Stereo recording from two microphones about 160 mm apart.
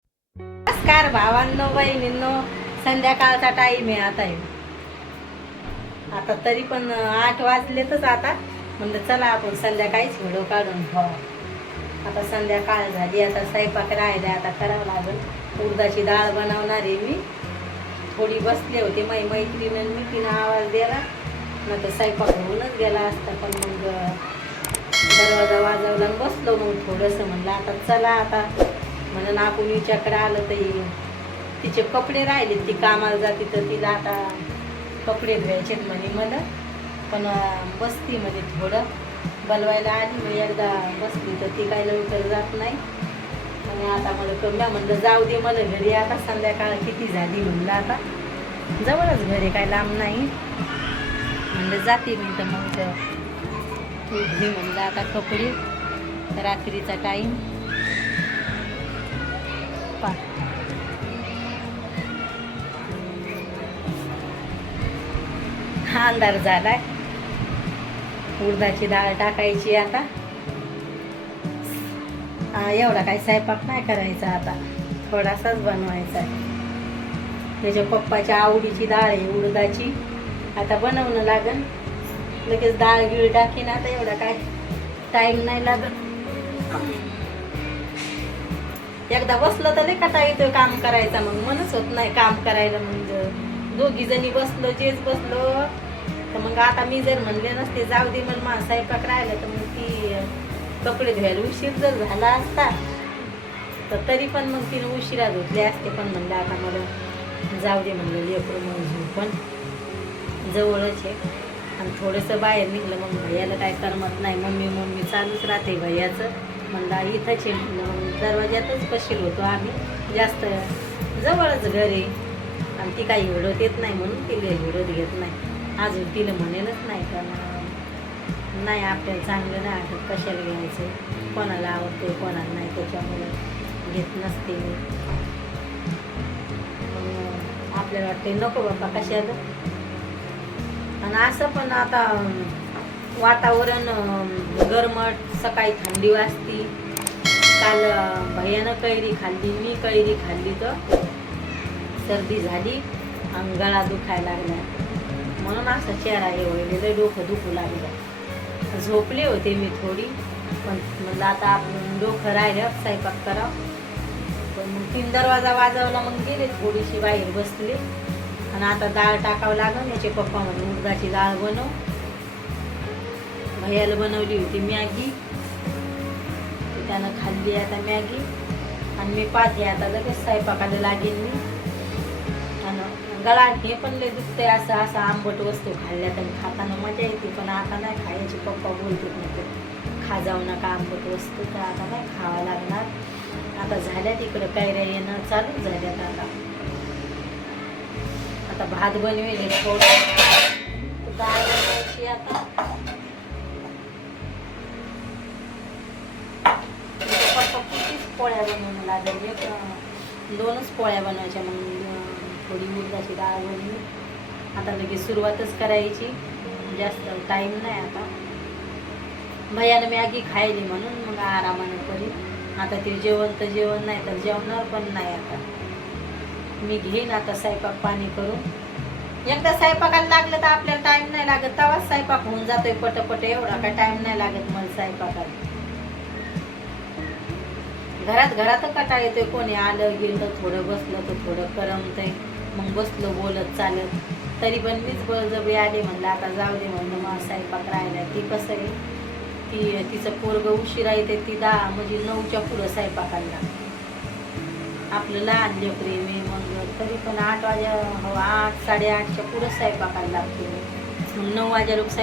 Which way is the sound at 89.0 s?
15° right (ahead or behind).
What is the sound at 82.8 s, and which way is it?
A woman's voice, 10° right (ahead or behind).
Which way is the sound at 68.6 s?
15° right (ahead or behind).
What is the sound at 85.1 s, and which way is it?
A woman's voice, 15° right (ahead or behind).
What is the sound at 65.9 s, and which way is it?
A woman's voice, 10° right (ahead or behind).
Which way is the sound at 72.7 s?
15° right (ahead or behind).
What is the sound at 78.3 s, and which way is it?
A woman's voice, 15° right (ahead or behind).